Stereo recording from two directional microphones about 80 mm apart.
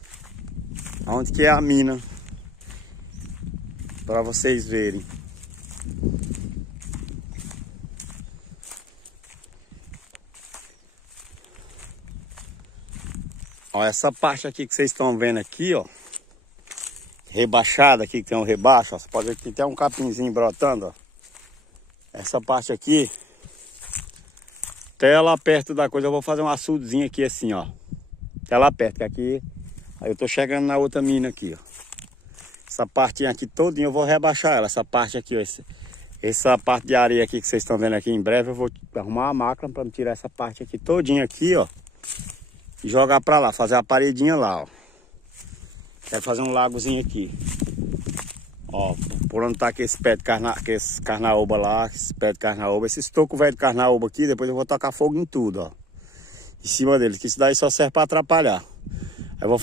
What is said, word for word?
Onde que é a mina, para vocês verem. Ó, essa parte aqui que vocês estão vendo aqui, ó, rebaixada aqui, que tem um rebaixo, ó, você pode ver que tem um capinzinho brotando, ó. Essa parte aqui, até lá perto da coisa, eu vou fazer um açudezinho aqui assim, ó. Até lá perto, que aqui, aí eu tô chegando na outra mina aqui, ó. Essa partinha aqui todinha eu vou rebaixar ela, essa parte aqui, ó. Esse, essa parte de areia aqui que vocês estão vendo aqui, em breve eu vou arrumar uma máquina para me tirar essa parte aqui todinha aqui, ó. E jogar pra lá, fazer a paredinha lá, ó. Quero fazer um lagozinho aqui. Ó, por onde tá aqui esse pé de carna, esse carnaúba lá, esse pé de carnaúba. Esse estoco velho de carnaúba aqui, depois eu vou tocar fogo em tudo, ó. Em cima deles, que isso daí só serve pra atrapalhar.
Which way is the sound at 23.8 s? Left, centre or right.
Left.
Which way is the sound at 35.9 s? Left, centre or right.
Right.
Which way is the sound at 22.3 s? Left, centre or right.
Right.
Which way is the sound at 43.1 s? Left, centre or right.
Right.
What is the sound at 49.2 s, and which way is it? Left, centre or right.
Speech, right.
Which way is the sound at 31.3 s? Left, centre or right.
Right.